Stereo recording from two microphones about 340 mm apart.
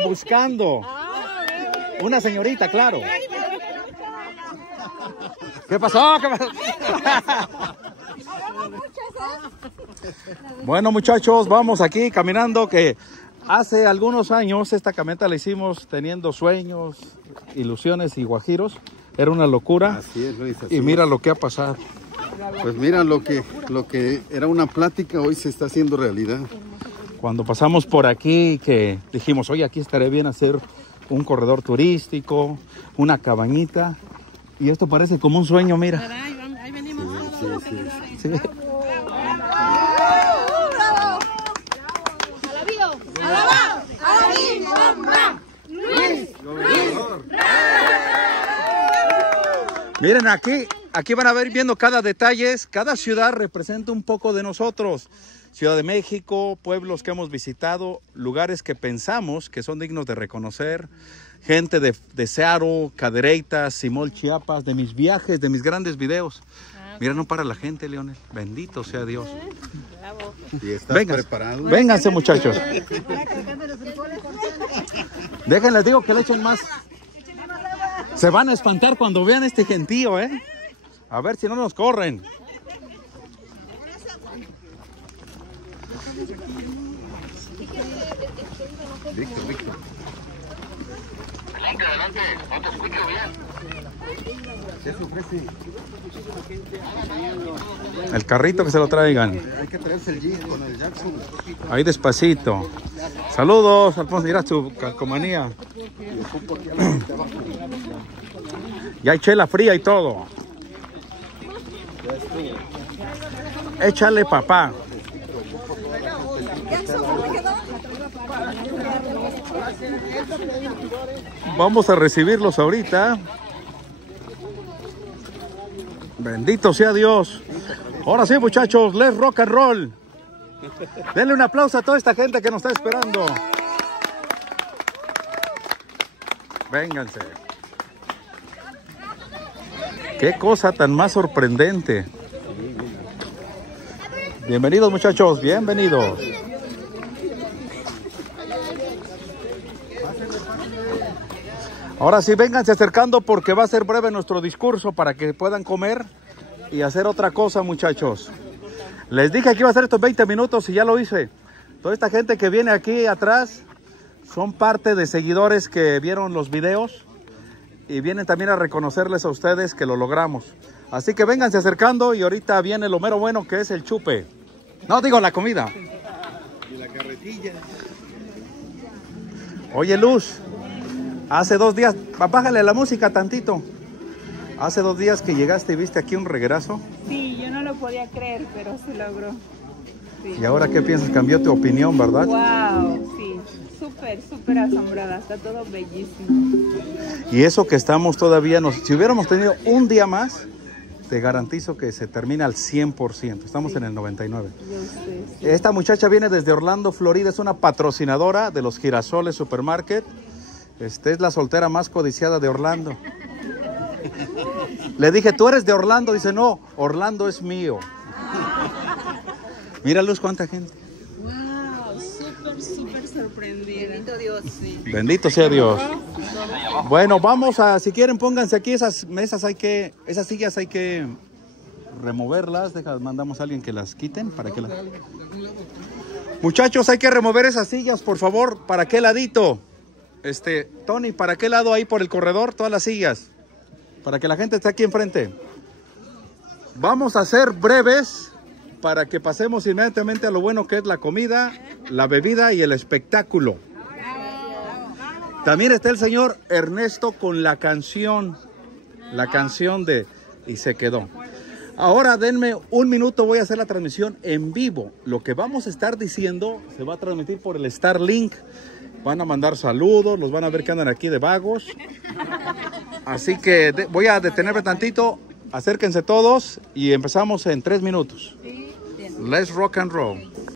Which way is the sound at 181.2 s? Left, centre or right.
Centre.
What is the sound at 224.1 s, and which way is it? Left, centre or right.
Music, right.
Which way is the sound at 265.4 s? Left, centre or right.
Centre.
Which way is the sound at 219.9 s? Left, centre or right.
Centre.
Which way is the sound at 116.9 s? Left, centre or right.
Right.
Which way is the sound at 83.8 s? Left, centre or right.
Left.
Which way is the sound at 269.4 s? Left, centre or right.
Right.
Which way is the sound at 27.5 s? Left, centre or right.
Centre.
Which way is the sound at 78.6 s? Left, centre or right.
Centre.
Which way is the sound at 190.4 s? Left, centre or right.
Centre.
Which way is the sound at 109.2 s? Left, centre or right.
Centre.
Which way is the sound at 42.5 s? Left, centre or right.
Centre.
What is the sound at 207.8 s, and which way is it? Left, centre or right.
Speech, centre.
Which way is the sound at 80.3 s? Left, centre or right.
Left.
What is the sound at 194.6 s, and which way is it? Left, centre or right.
Speech, right.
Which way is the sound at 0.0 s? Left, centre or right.
Right.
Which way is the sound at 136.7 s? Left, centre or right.
Centre.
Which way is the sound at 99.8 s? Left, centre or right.
Left.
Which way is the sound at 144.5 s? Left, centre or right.
Centre.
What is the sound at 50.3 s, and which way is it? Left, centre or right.
Speech, centre.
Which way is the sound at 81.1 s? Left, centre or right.
Centre.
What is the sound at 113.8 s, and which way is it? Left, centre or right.
Speech, centre.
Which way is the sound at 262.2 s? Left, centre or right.
Centre.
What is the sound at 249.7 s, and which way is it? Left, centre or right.
A man's voice, right.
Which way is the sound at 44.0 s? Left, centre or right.
Centre.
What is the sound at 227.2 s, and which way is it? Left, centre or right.
Speech, centre.